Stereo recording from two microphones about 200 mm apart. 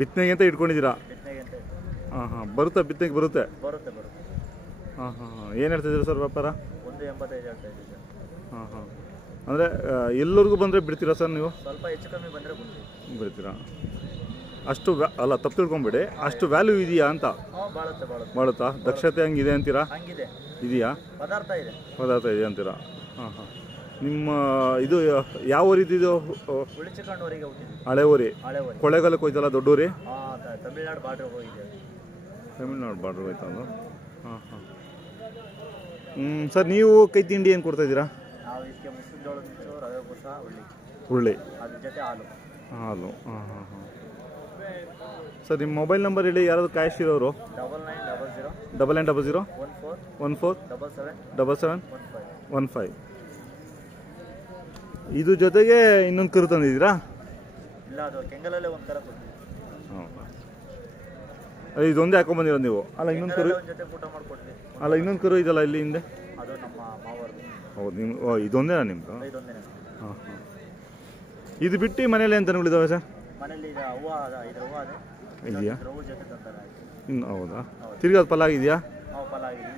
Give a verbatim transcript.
ಬಿತ್ತನೆಗೆ ಅಂತ ಇಟ್ಕೊಂಡಿದ್ದೀರಾ? ಹಾಂ ಹಾಂ ಬರುತ್ತೆ, ಬಿತ್ತನೆಗೆ ಬರುತ್ತೆ ಬರುತ್ತೆ ಬರುತ್ತೆ ಹಾಂ ಹಾಂ ಹಾಂ ಏನು ಹೇಳ್ತಿದ್ದೀರಾ ಸರ್ ವ್ಯಾಪಾರ? ಒಂದು ಎಂಬತ್ತೈದು ಹೇಳ್ತಾ ಇದ್ದೀವಿ ಸರ್. ಹಾಂ ಹಾಂ ಅಂದರೆ ಎಲ್ಲರಿಗೂ ಬಂದರೆ ಬಿಡ್ತೀರಾ ಸರ್ ನೀವು? ಸ್ವಲ್ಪ ಹೆಚ್ಚು ಕಮ್ಮಿ ಬಂದರೆ ಬಿಡ್ತೀರಾ? ಅಷ್ಟು ವ್ಯಾ ಅಲ್ಲ ತಪ್ಪು ತಿಳ್ಕೊಂಬಿಡಿ, ಅಷ್ಟು ವ್ಯಾಲ್ಯೂ ಇದೆಯಾ ಅಂತ? ಬಾಳುತ್ತೆ ಬಾಳುತ್ತೆ ಬಾಳುತ್ತಾ? ದಕ್ಷತೆ ಹಂಗಿದೆ ಅಂತೀರಾ? ಹಂಗಿದೆ ಇದೆಯಾ? ಪದಾರ್ಥ ಇದೆ ಪದಾರ್ಥ ಇದೆ ಅಂತೀರಾ? ಹಾಂ ಹಾಂ ನಿಮ್ಮ ಇದು ಯಾವ ಊರು ಇದ್ದಿದ್ದು? ಹಳೆ ಊರಿ ಕೊಳ್ಳೇಗಾಲಕ್ಕೆ ಹೋಯ್ತಲ್ಲ ದೊಡ್ಡ ಊರಿ? ತಮಿಳ್ನಾಡು ಬಾರ್ಡ್ರ್ ಹೋಗಿದೆ. ತಮಿಳ್ನಾಡು ಬಾರ್ಡ್ರ್ ಹೋಯ್ತಾ ಅದು? ಹಾಂ ಹಾಂ ಹ್ಞೂ ಸರ್ ನೀವು ಕೈ ತಿಂಡಿ ಏನು ಕೊಡ್ತಾಯಿದ್ದೀರಾ? ಉಳ್ಳಿ ಹಾಲು ಹಾಲು ಹಾಂ ಹಾಂ ಹಾಂ ಸರ್ ನಿಮ್ಮ ಮೊಬೈಲ್ ನಂಬರ್ ಹೇಳಿ, ಯಾರಾದ್ರು ಕ್ಯಾಶ್ ಇರೋರು? Double nine double zero double nine double zero one four one four double seven double seven one five. ಇದು ಜೊತೆಗೆ ಇನ್ನೊಂದು ಕರು ತಂದಿದ್ದೀರಾ? ಇಲ್ಲ, ಅದು ಕೆಂಗಲಲ್ಲೇ ಒಂದು ಕರ ಹಾಂ ಅದು ಇದೊಂದೇ ಹಾಕೊಂಡ್ಬಂದಿರೋದು ನೀವು? ಅಲ್ಲ ಇನ್ನೊಂದು ಕರು ಅಲ್ಲ ಇನ್ನೊಂದು ಕರು ಇದಲ್ಲ ಇಲ್ಲಿ ಹಿಂದೆ? ಅದು ನಮ್ಮ ಮಾವರದು. ಹೌದು ನಿಮ್ಮ ಓ ಇದೊಂದೇನಾ ನಿಮ್ಮದು? ಹಾಂ ಹಾಂ ಇದು ಬಿಟ್ಟು ಮನೇಲಿ ಏನು ತಂದುಗಳಿದ್ದಾವೆ ಸರ್? ಮನೇಲಿ ಇದೆಯಾ? ಇನ್ನು ಹೌದಾ? ತಿರ್ಗಿ ಅದು ಫಲ ಆಗಿದೆಯಾ?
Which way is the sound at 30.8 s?
10° right (ahead or behind).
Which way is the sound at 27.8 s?
10° left (ahead or behind).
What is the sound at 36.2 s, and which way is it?
Speech, 10° left (ahead or behind).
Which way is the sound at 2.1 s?
5° left (ahead or behind).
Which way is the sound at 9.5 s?
5° left (ahead or behind).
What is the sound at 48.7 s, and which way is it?
A man's voice, 5° left (ahead or behind).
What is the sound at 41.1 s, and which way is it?
A man's voice, 10° left (ahead or behind).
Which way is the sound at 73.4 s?
15° right (ahead or behind).